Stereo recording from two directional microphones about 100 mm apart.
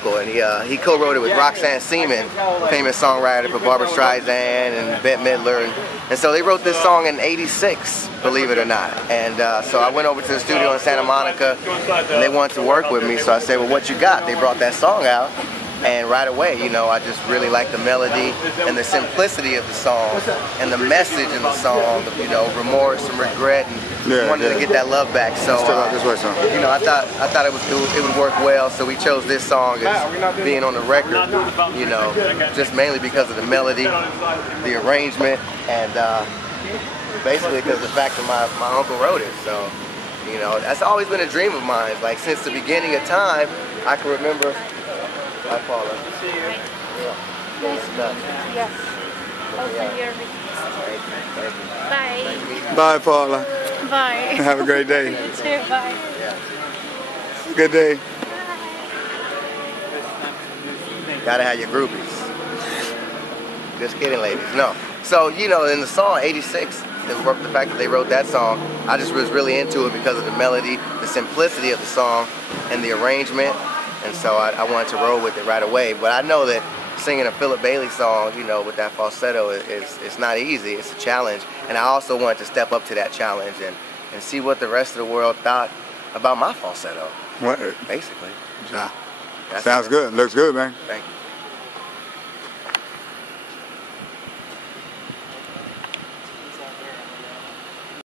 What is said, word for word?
And he, uh, he co-wrote it with Roxanne Seaman, famous songwriter for Barbra Streisand and Bette Midler. And, and so they wrote this song in eighty-six, believe it or not. And uh, so I went over to the studio in Santa Monica, and they wanted to work with me. So I said, well, what you got? They brought that song out. And right away, you know, I just really like the melody and the simplicity of the song and the message in the song, you know, remorse and regret, and yeah, wanted yeah. to get that love back. So, uh, this way, son. you know, I thought I thought it, was, it, would, it would work well. So we chose this song as being on the record, you know, just mainly because of the melody, the arrangement, and uh, basically because of the fact that my, my uncle wrote it. So, you know, that's always been a dream of mine. Like, since the beginning of time, I can remember. Hi, Paula. Good to see you. Yeah. Nice to meet you. Yes. Also, your request. Bye. Bye, Paula. Bye. Have a great day. You too. Bye. Yeah. Good day. Bye. Gotta have your groupies. Just kidding, ladies. No. So, you know, in the song eighty-six, the, the fact that they wrote that song, I just was really into it because of the melody, the simplicity of the song, and the arrangement. And so I, I wanted to roll with it right away. But I know that singing a Philip Bailey song, you know, with that falsetto is, is it's not easy. It's a challenge. And I also wanted to step up to that challenge and, and see what the rest of the world thought about my falsetto. What? Basically. Yeah. That's Sounds it. good. Looks good, man. Thank you.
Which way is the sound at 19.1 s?
5° right (ahead or behind).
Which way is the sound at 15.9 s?
10° right (ahead or behind).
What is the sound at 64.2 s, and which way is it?
Speech, centre (ahead or behind).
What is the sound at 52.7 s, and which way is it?
Speech, 5° left (ahead or behind).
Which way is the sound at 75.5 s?
5° right (ahead or behind).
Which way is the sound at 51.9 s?
20° right (ahead or behind).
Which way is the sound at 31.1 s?
40° left (ahead or behind).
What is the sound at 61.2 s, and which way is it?
Speech, centre (ahead or behind).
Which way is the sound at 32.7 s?
5° right (ahead or behind).